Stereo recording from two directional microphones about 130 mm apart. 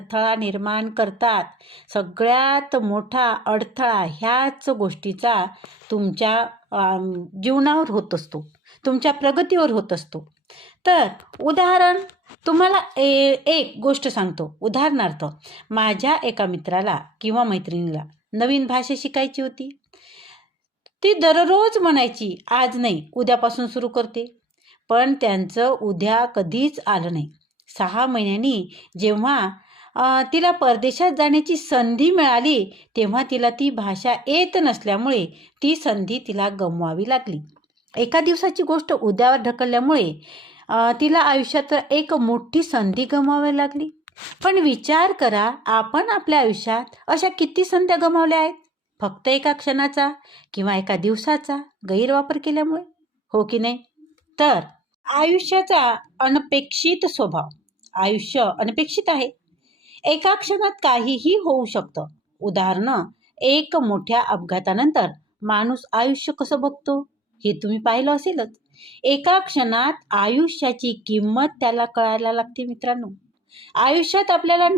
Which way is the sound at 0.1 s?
45° right (ahead or behind).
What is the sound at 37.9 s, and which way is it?
Speech, 35° right (ahead or behind).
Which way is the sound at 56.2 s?
45° right (ahead or behind).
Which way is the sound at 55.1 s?
50° right (ahead or behind).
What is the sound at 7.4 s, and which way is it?
A woman's voice, 35° right (ahead or behind).